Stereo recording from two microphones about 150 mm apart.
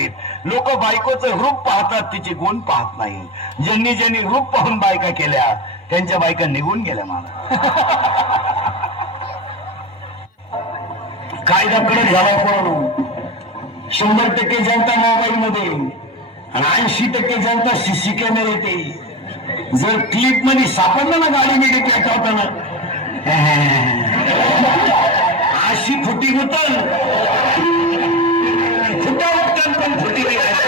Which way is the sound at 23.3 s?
35° left (ahead or behind).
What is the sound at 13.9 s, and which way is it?
A man's voice, 40° left (ahead or behind).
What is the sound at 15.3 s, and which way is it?
A man's voice, 40° left (ahead or behind).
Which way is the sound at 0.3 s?
40° left (ahead or behind).